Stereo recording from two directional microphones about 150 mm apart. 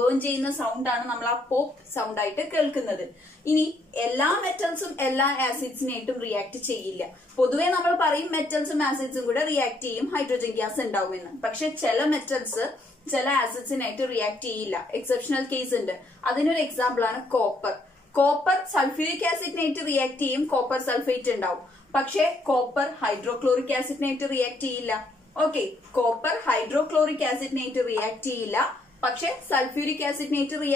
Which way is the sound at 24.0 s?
15° left (ahead or behind).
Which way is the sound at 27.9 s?
15° left (ahead or behind).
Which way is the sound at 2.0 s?
15° left (ahead or behind).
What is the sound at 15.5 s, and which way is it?
A woman's voice, 10° left (ahead or behind).